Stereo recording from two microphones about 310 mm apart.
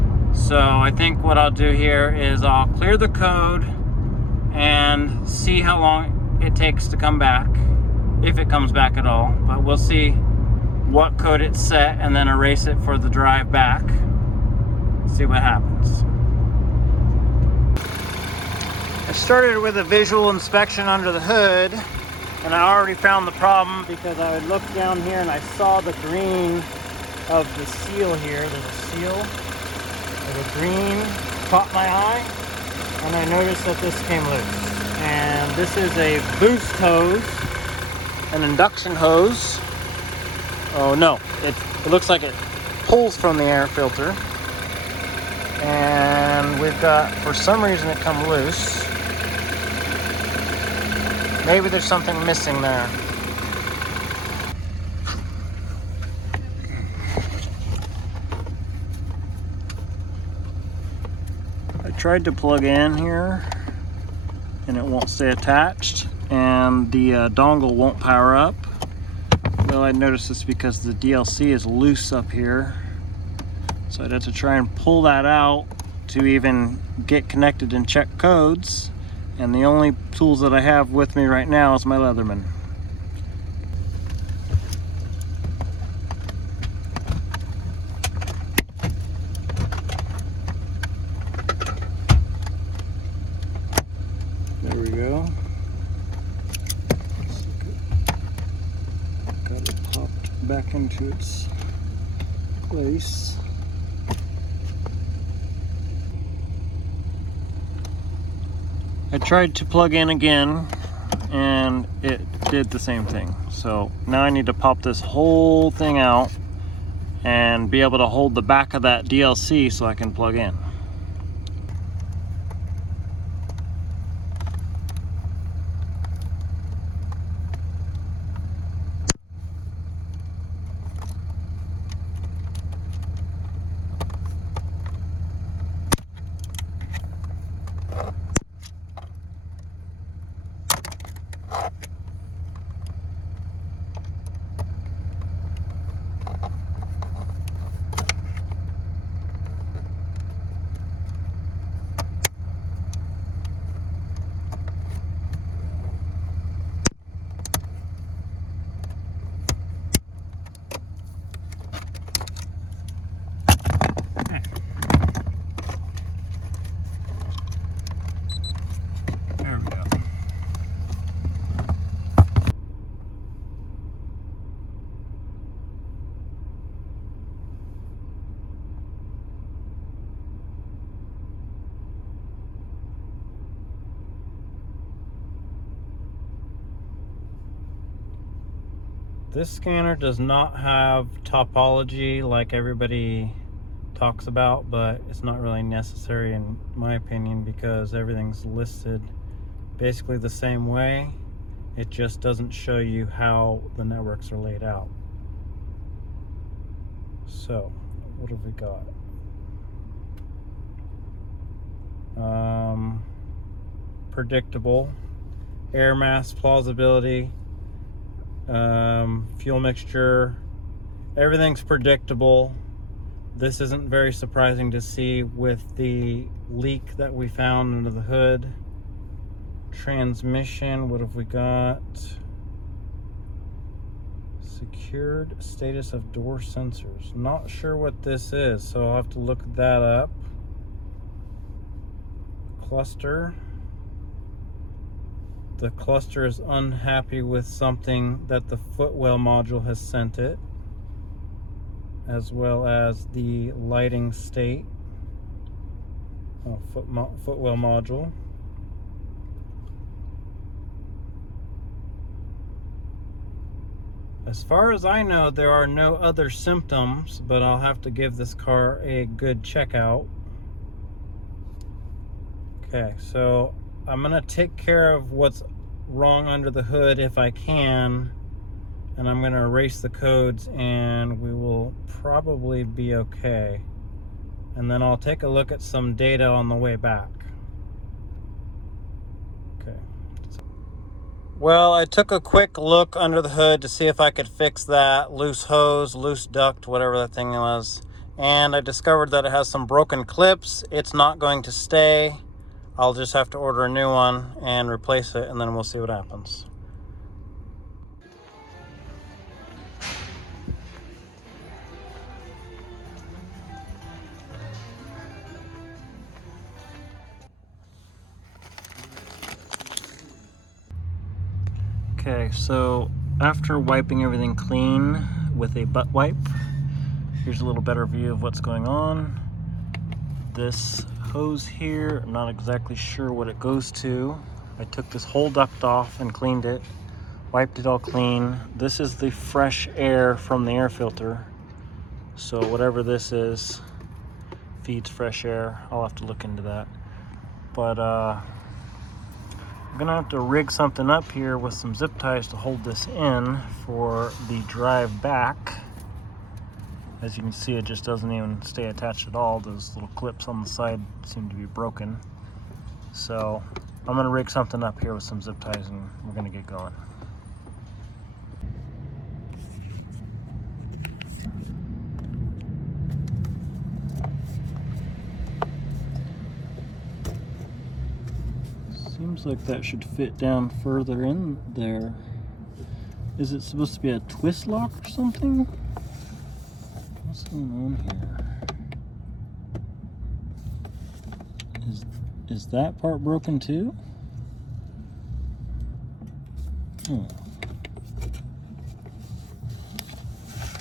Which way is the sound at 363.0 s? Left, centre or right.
Centre.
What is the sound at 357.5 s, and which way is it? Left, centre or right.
Speech, centre.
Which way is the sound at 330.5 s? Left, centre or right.
Left.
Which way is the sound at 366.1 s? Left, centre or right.
Centre.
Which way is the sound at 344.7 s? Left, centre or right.
Centre.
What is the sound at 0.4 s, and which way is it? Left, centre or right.
Speech, centre.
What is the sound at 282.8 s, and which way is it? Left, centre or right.
Speech, left.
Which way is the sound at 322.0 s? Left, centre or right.
Centre.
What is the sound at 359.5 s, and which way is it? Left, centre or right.
Speech, left.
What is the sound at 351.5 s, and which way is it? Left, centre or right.
Speech, left.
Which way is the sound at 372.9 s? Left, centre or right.
Centre.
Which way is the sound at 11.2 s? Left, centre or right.
Centre.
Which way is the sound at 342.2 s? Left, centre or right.
Centre.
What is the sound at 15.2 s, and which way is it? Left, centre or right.
Speech, centre.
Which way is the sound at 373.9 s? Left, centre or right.
Right.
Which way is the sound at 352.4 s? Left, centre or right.
Centre.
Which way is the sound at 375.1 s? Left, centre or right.
Centre.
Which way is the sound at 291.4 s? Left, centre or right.
Centre.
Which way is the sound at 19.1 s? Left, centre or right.
Centre.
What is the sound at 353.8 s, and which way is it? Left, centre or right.
Speech, centre.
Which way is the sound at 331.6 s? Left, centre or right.
Centre.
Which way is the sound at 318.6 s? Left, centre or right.
Centre.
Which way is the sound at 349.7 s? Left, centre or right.
Centre.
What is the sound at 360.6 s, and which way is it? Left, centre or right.
Speech, centre.